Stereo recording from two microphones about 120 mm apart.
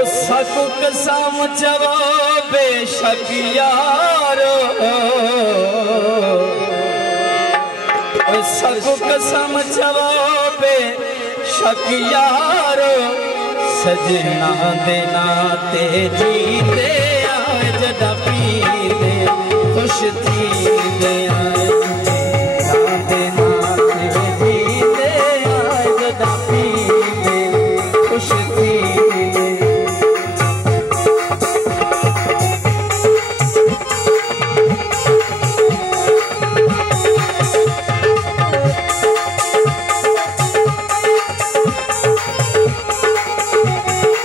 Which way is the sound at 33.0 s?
20° left (ahead or behind).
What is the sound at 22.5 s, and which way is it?
Music, 25° left (ahead or behind).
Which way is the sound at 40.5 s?
Centre (ahead or behind).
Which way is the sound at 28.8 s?
20° left (ahead or behind).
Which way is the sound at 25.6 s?
30° left (ahead or behind).